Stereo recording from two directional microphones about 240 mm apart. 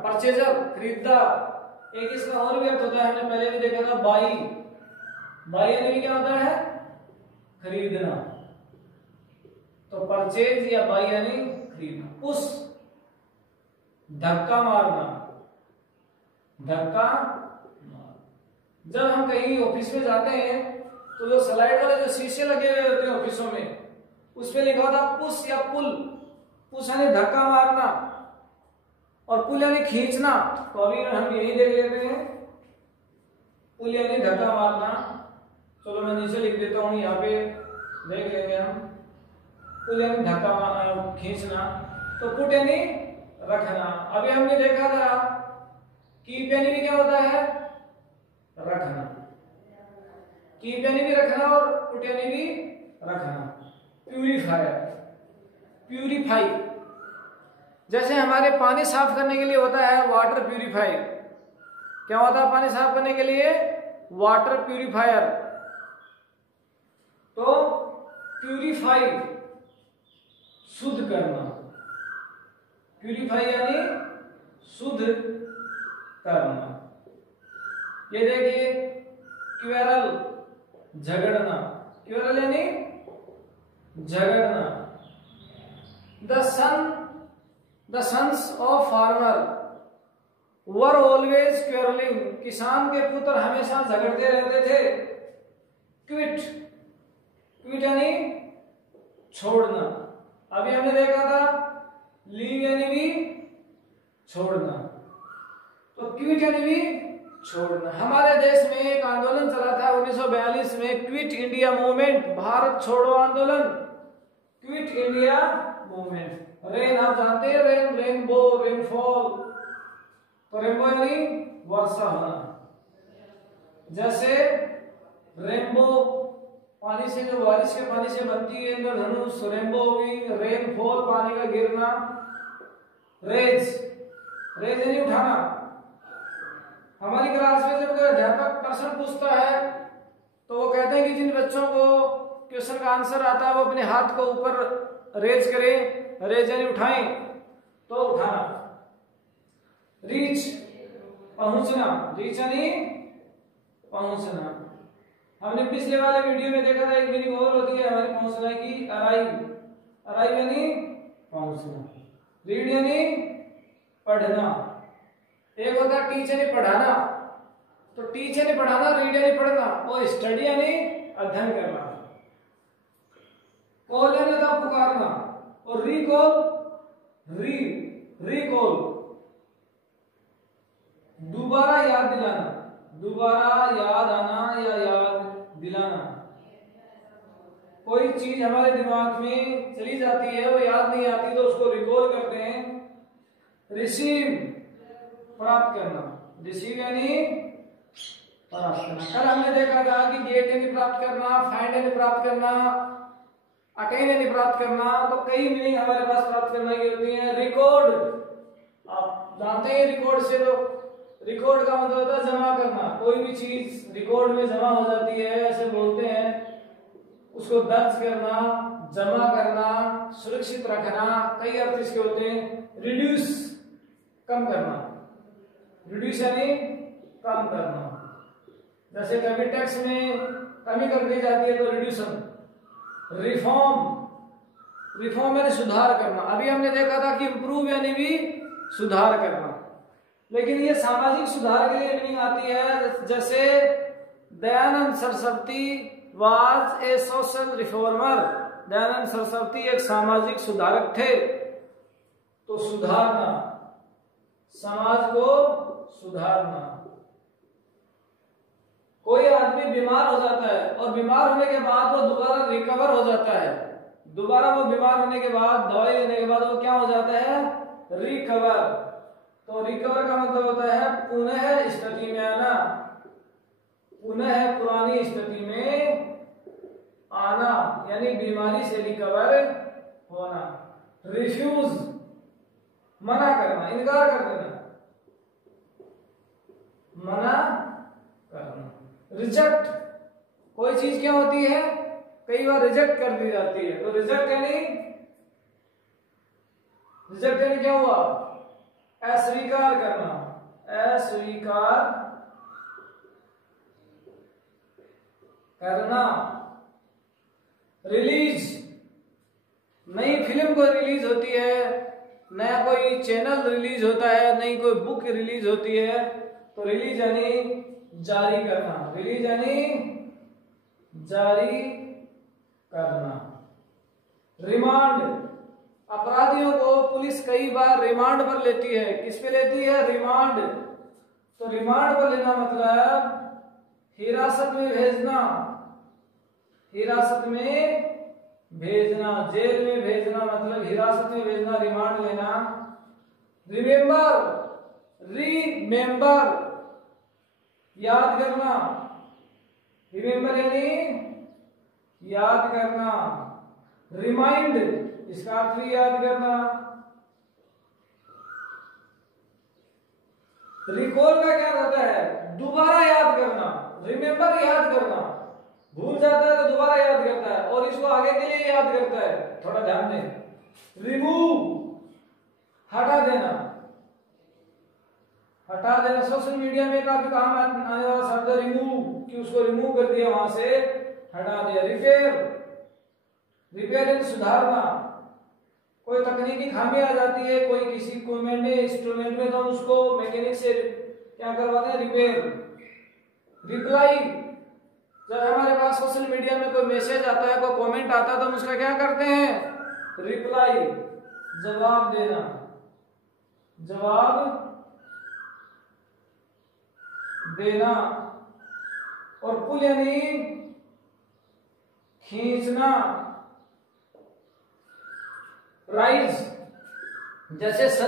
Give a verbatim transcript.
Purchaser खरीददार। एक इसका और भी अर्थ होता है, हमने पहले भी देखा था, बाई। बाई यानी क्या होता है? खरीदना। तो परचेज या बाई यानी खरीदना। उस धक्का मारना, धक्का मार। जब हम कहीं ऑफिस में जाते हैं तो जो स्लाइड वाले जो शीशे लगे हुए होते हैं ऑफिसों में, उस पे लिखा होता पुश या पुल। पुश यानी धक्का मारना और पुल यानी खींचना। तो अभी हम यही देख लेते हैं, पुल यानी धक्का मारना। चलो मैं नीचे लिख देता हूं, यहाँ पे देख लेंगे हम। पुल यानी धक्का खींचना। तो पुट यानी रखना। अभी हमने देखा था कीप यानी भी क्या होता है? रखना। कीप यानी भी रखना और पुट यानी भी रखना। Purifier, purify. जैसे हमारे पानी साफ करने के लिए होता है वाटर प्यूरिफायर। क्या होता है पानी साफ करने के लिए? Water purifier. तो प्यूरिफाई शुद्ध करना। प्यूरिफाई यानी शुद्ध करना। ये देखिए क्वेरल, झगड़ना। क्वेरल यानी झगड़ना। The sun the sons of farmer were always quarrelling. किसान के पुत्र हमेशा झगड़ते रहते थे। क्विट, क्विट यानी छोड़ना। अभी हमने देखा था लीव यानी भी छोड़ना। तो क्विट यानी भी छोड़ना। हमारे देश में एक आंदोलन चला था उन्नीस सौ बयालीस में, क्विट इंडिया मूवमेंट, भारत छोड़ो आंदोलन। Quit India movement. रेन आप जानते हैं, रेन, रेनबो, रेनफॉल। तो रेनबो यानी वर्षा होना। जैसे रेनबो पानी से, जो बारिश के पानी से बनती है इंद्रधनुष, रेनबो भी। रेनफॉल पानी का गिरना। रेज, रेज यानी उठाना। हमारी क्लास में जब कोई अध्यापक प्रश्न पूछता है तो वो कहते हैं कि जिन बच्चों को क्वेश्चन का आंसर आता है वो अपने हाथ को ऊपर रेज करें। रेज यानी उठाएं, तो उठाना। रीच, पहुंचना। रीच यानी पहुंचना। हमने पिछले वाले वीडियो में देखा था, एक मीनिंग और होती है हमारी पहुंचना की, अराइव। अराइव यानी पहुंचना। रीड यानी पढ़ना। एक होता है टीच यानी पढ़ाना। तो टीच यानी पढ़ाना, रीड यानी पढ़ना, और स्टडी यानी अध्ययन करना। कॉल यानी था पुकारना, और रिकॉल, री रिकॉल दोबारा याद दिलाना। दोबारा याद आना या याद दिलाना। कोई चीज हमारे दिमाग में चली जाती है, वो याद नहीं आती, तो उसको रिकॉल करते हैं। रिसीव, प्राप्त करना। रिसीव यानी प्राप्त करना। कल हमने देखा था कि गेट यानी प्राप्त करना, फाइंड यानी प्राप्त करना, अटेन यानी प्राप्त करना। तो कई मीनिंग हमारे पास प्राप्त करने की होती है। रिकॉर्ड, आप जानते हैं रिकॉर्ड से, तो रिकॉर्ड का मतलब होता है जमा करना। कोई भी चीज रिकॉर्ड में जमा हो जाती है, ऐसे बोलते हैं। उसको दर्ज करना, जमा करना, सुरक्षित रखना, कई अर्थ इसके होते हैं। रिड्यूस, कम करना। रिड्यूस यानी कम करना। जैसे कभी टैक्स में कमी कर दी जाती है तो रिड्यूशन, रिफॉर्म, रिफॉर्म यानी सुधार करना। अभी हमने देखा था कि इंप्रूव यानी भी सुधार करना, लेकिन ये सामाजिक सुधार के लिए मीनिंग आती है। जैसे Dayanand Saraswati was a social reformer, Dayanand Saraswati एक सामाजिक सुधारक थे। तो सुधारना, समाज को सुधारना। कोई आदमी बीमार हो जाता है और बीमार होने के बाद वो दोबारा रिकवर हो जाता है, दोबारा वो बीमार होने के बाद दवाई लेने के बाद वो क्या हो जाता है, रिकवर। तो रिकवर का मतलब होता है पुनः स्थिति में आना, पुनः पुरानी स्थिति में आना, यानी बीमारी से रिकवर होना। रिफ्यूज, मना करना, इनकार कर देना, मना करना। रिजेक्ट, कोई चीज क्या होती है, कई बार रिजेक्ट कर दी जाती है। तो रिजेक्ट यानी, रिजेक्ट यानी क्या हुआ, अस्वीकार करना, अस्वीकार करना। रिलीज, नई फिल्म कोई रिलीज होती है, नया कोई चैनल रिलीज होता है, नई कोई बुक रिलीज होती है, तो रिलीज यानी जारी करना, रिलीज यानी जारी करना। रिमांड, अपराधियों को पुलिस कई बार रिमांड पर लेती है। किस पे लेती है, रिमांड। तो रिमांड पर लेना मतलब हिरासत में भेजना, हिरासत में भेजना, जेल में भेजना, मतलब हिरासत में भेजना, रिमांड लेना। रिमेंबर, रिमेंबर याद करना, रिमेंबर यानी याद करना। रिमाइंड, इसका अर्थ भी याद करना। रिकॉल का क्या होता है, दोबारा याद करना। रिमेंबर याद करना, भूल जाता है तो दोबारा याद करता है और इसको आगे के लिए याद करता है, थोड़ा ध्यान दें। रिमूव, हटा देना, हटा देना। सोशल मीडिया में काफी काम आने वाला शब्द रिमूव, कि उसको रिमूव कर दिया, वहां से हटा दिया। रिपेयर, रिपेयर यानी सुधारना। कोई तकनीकी खामी आ जाती है कोई किसी इक्विपमेंट में, इंस्ट्रूमेंट में, तो उसको मैकेनिक से क्या करवाते हैं, रिपेयर। रिप्लाई, जब हमारे पास सोशल मीडिया में कोई मैसेज आता है, कोई कमेंट आता है, तो हम उसका क्या करते हैं, रिप्लाई, जवाब देना, जवाब देना। और पुल यानी खींचना। राइज, जैसे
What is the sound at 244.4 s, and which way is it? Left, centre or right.
A man's voice, centre.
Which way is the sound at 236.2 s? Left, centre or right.
Centre.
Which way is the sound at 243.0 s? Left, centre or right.
Left.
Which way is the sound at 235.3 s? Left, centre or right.
Left.